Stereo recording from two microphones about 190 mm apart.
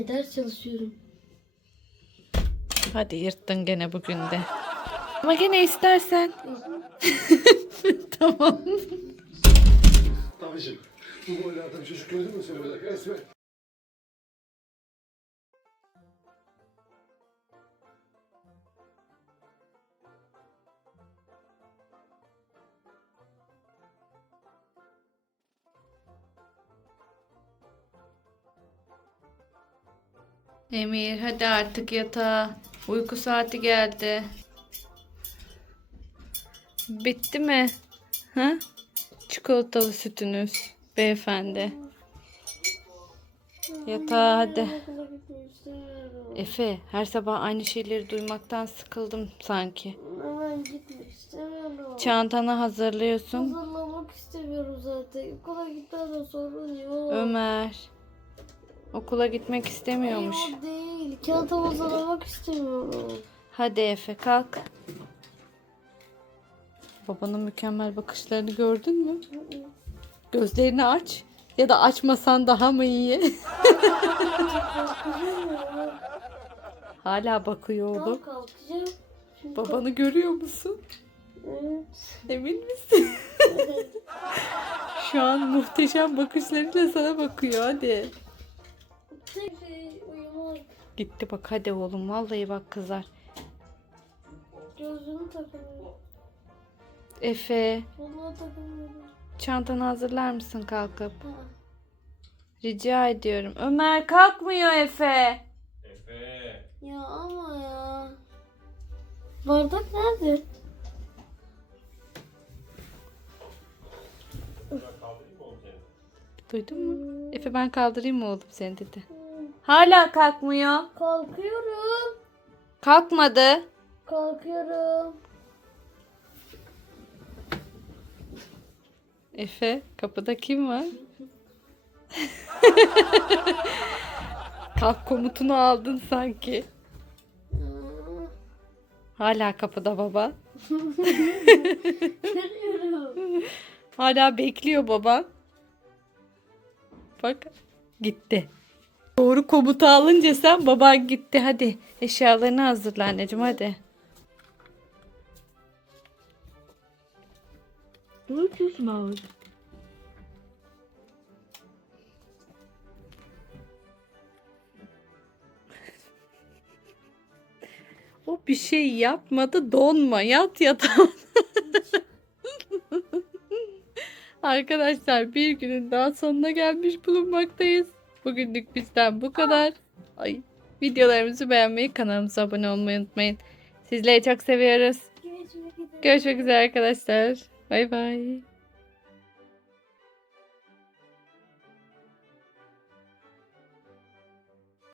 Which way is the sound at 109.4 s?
25° right (ahead or behind).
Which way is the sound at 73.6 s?
15° left (ahead or behind).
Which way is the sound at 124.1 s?
15° right (ahead or behind).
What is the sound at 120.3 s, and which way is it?
A child's voice, 15° right (ahead or behind).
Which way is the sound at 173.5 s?
Centre (ahead or behind).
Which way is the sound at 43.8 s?
10° right (ahead or behind).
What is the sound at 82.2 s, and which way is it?
Speech, 15° left (ahead or behind).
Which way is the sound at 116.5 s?
5° left (ahead or behind).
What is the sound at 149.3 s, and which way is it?
Speech, 20° right (ahead or behind).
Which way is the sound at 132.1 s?
Centre (ahead or behind).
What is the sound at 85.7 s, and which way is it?
Speech, 15° left (ahead or behind).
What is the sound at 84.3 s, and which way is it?
Speech, 15° left (ahead or behind).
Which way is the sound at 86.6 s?
15° left (ahead or behind).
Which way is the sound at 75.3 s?
Centre (ahead or behind).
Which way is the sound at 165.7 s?
Centre (ahead or behind).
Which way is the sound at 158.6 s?
35° right (ahead or behind).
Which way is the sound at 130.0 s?
Centre (ahead or behind).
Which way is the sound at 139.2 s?
Centre (ahead or behind).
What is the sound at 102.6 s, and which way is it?
A woman's voice, 5° left (ahead or behind).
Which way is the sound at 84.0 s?
Centre (ahead or behind).